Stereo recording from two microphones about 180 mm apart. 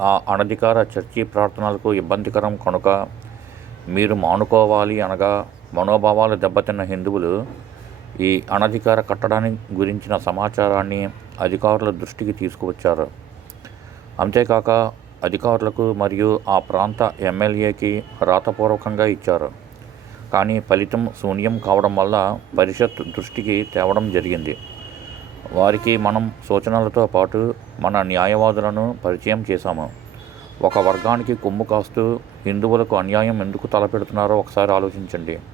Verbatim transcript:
ఆ అనధికార చర్చి ప్రార్థనలకు ఇబ్బందికరం కనుక మీరు మానుకోవాలి అనగా మనోభావాలు దెబ్బతిన్న హిందువులు ఈ అనధికార కట్టడాన్ని గురించిన సమాచారాన్ని అధికారుల దృష్టికి తీసుకువచ్చారు. అంతేకాక అధికారులకు మరియు ఆ ప్రాంత ఎమ్మెల్యేకి రాతపూర్వకంగా ఇచ్చారు. కానీ ఫలితం శూన్యం కావడం వల్ల పరిషత్ దృష్టికి తేవడం జరిగింది. వారికి మనం సూచనలతో పాటు మన న్యాయవాదులను పరిచయం చేశాము. ఒక వర్గానికి కొమ్ము కాస్తూ హిందువులకు అన్యాయం ఎందుకు తలపెడుతున్నారో ఒకసారి ఆలోచించండి.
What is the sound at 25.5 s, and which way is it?
Speech, 20° right (ahead or behind).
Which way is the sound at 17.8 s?
15° right (ahead or behind).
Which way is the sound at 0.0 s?
15° right (ahead or behind).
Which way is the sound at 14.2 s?
20° right (ahead or behind).